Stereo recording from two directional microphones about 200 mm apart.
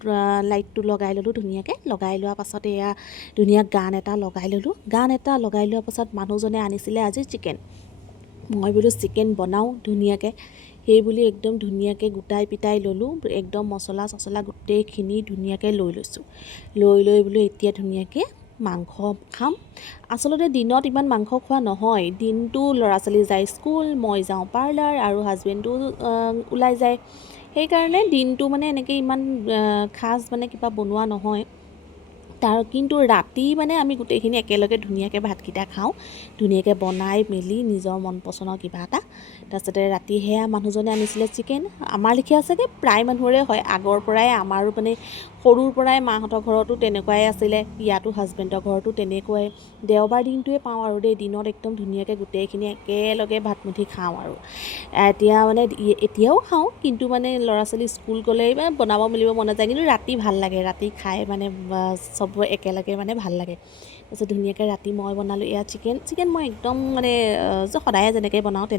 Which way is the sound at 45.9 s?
35° left (ahead or behind).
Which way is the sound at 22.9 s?
40° left (ahead or behind).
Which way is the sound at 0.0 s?
45° left (ahead or behind).